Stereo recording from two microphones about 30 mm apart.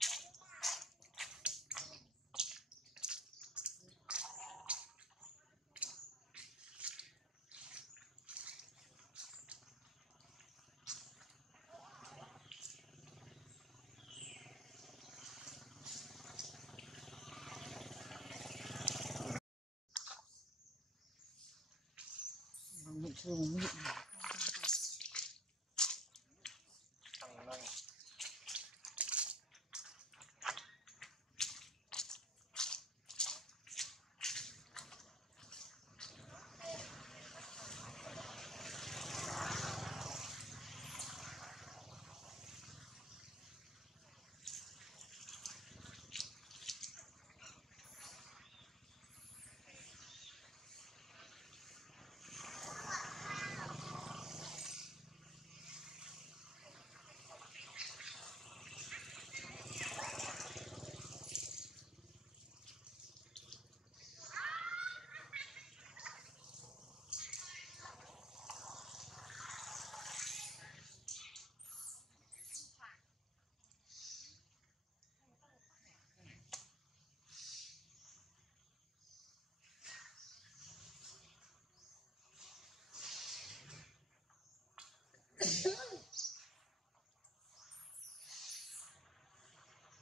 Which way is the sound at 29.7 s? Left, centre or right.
Right.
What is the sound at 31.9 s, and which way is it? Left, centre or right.
Crushing, left.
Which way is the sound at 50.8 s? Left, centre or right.
Centre.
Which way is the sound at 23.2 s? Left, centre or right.
Centre.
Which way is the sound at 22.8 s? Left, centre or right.
Centre.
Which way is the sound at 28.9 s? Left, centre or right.
Right.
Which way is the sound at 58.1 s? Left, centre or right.
Centre.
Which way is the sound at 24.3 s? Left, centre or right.
Left.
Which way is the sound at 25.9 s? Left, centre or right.
Centre.